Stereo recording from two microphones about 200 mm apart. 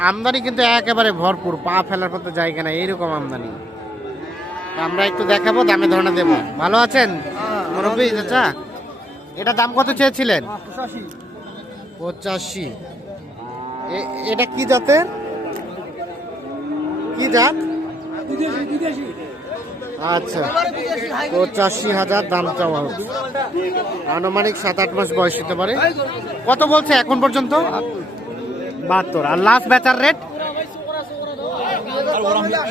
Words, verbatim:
আমদানি কিন্তু একেবারে ভরপুর, পা ফেলার মতো জায়গা নাই, এইরকম আমদানি। আমরা একটু দেখাবো, দামে ধারণা দেবো। ভালো আছেন মুরব্বী চাচা? এটা দাম কত চেয়েছিলেন? পঁচাশি। এটা কি জাতের, কি জাত? আচ্ছা, পঁচাশি হাজার দাম চাওয়া হচ্ছে। আনুমানিক সাত আট মাস বয়স হতে পারে। কত বলছে এখন পর্যন্ত? বাহাত্তর। আর লাস্ট বেচার রেট?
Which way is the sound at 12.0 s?
Centre (ahead or behind).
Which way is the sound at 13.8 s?
5° right (ahead or behind).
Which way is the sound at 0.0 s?
5° right (ahead or behind).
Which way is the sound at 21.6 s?
10° right (ahead or behind).